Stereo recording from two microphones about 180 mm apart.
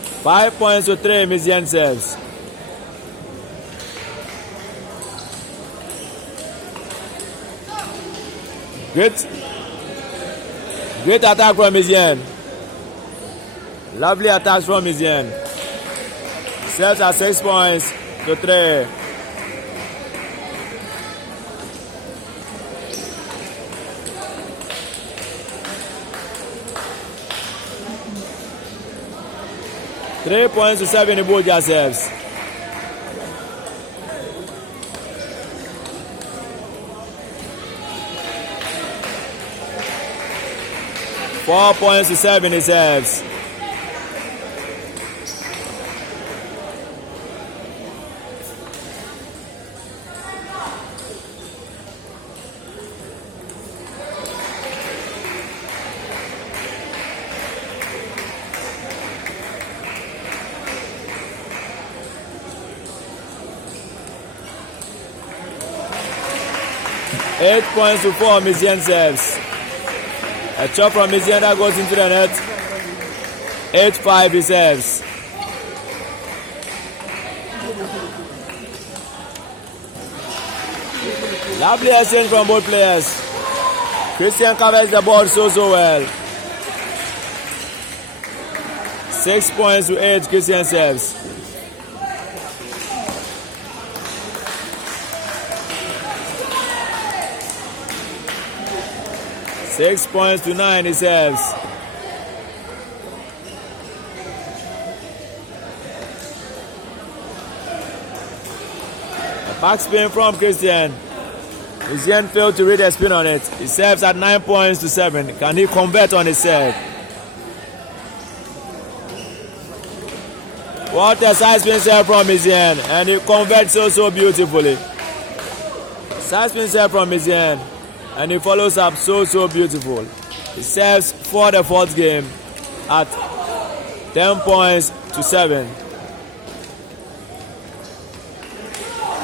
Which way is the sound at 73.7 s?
30° left (ahead or behind).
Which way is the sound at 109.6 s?
35° left (ahead or behind).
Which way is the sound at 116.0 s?
40° left (ahead or behind).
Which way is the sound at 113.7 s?
40° left (ahead or behind).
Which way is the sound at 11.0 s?
30° left (ahead or behind).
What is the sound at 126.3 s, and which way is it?
Speech, 30° left (ahead or behind).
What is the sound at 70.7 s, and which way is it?
Speech, 35° left (ahead or behind).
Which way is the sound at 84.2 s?
25° left (ahead or behind).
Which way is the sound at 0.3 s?
30° left (ahead or behind).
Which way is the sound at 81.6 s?
35° left (ahead or behind).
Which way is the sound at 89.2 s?
35° left (ahead or behind).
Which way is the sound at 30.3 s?
35° left (ahead or behind).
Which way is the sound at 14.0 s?
20° left (ahead or behind).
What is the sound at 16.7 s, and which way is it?
A man's voice, 25° left (ahead or behind).